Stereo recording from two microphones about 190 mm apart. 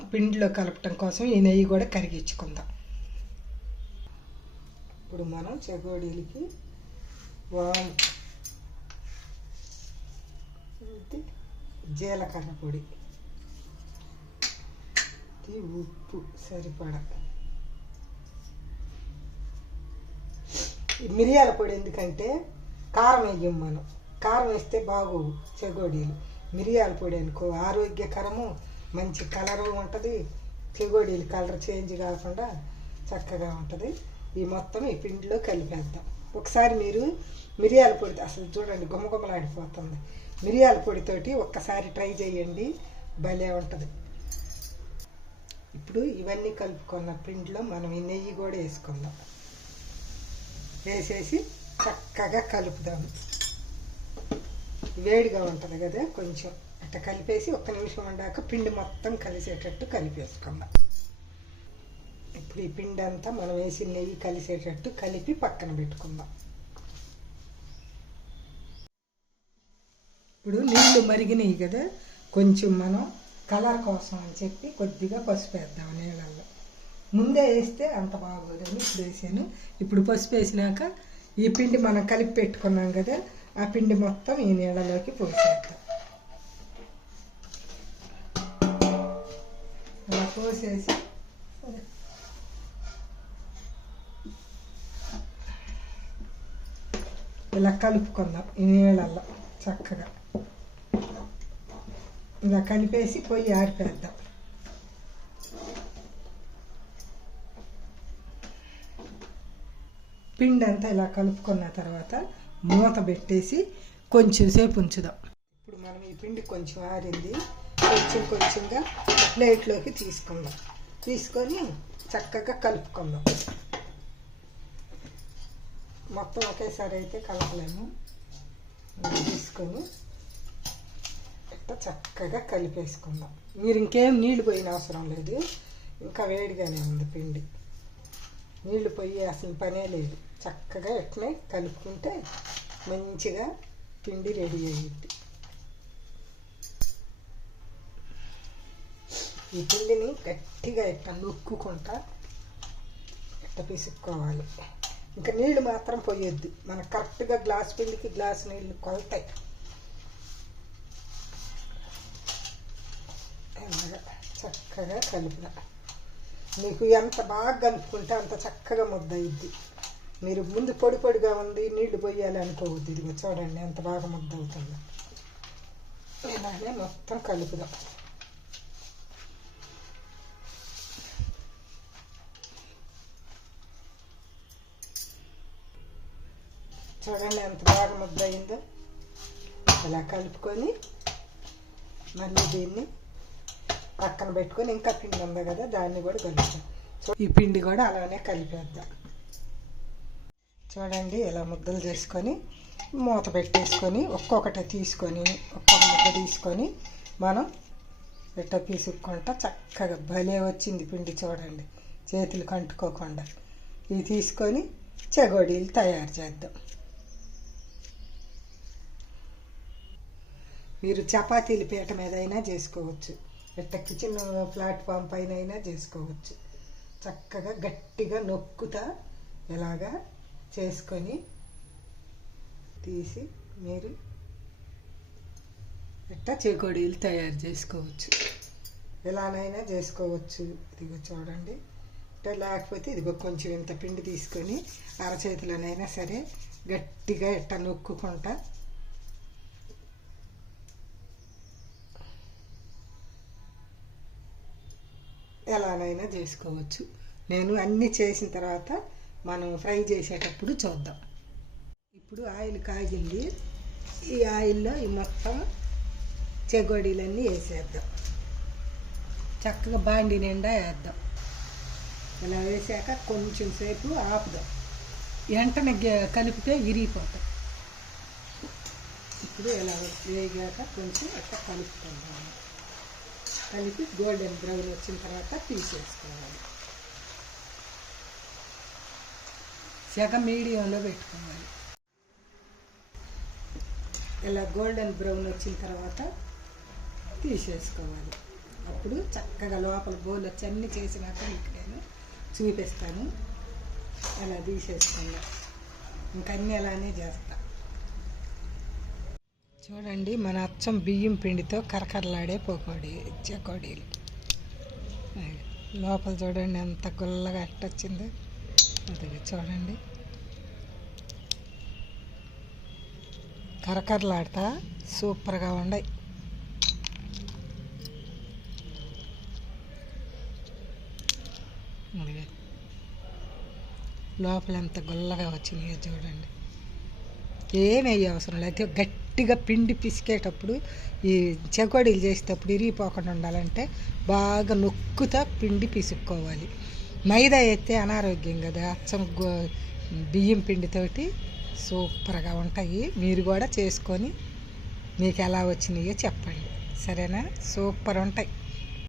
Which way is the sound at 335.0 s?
Centre (ahead or behind).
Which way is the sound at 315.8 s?
5° left (ahead or behind).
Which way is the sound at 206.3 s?
10° left (ahead or behind).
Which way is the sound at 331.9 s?
Centre (ahead or behind).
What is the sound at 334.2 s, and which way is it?
Speech, centre (ahead or behind).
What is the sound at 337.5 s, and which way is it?
Speech, centre (ahead or behind).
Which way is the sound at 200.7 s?
5° left (ahead or behind).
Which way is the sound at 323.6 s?
5° left (ahead or behind).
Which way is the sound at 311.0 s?
Centre (ahead or behind).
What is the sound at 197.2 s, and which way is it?
Speech, 55° right (ahead or behind).